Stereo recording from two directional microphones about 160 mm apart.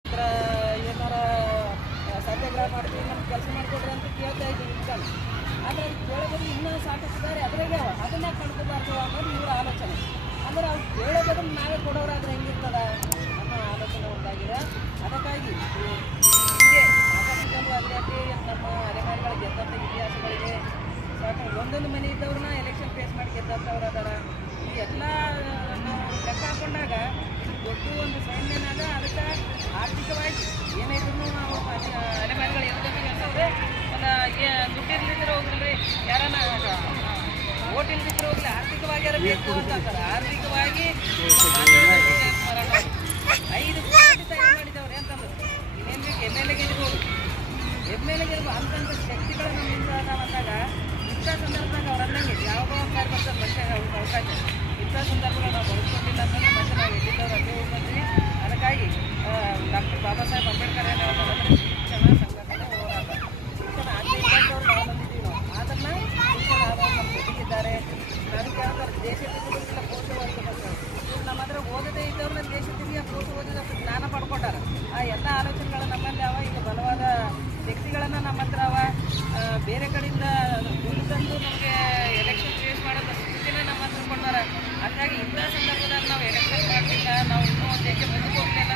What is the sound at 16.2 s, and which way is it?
Music, centre (ahead or behind).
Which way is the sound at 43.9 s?
90° left.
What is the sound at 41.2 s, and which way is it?
Speech, centre (ahead or behind).